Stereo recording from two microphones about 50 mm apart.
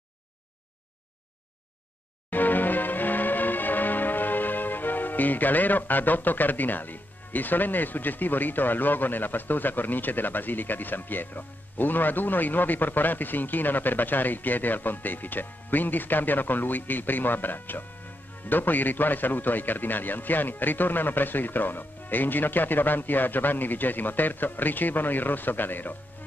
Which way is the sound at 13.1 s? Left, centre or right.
Left.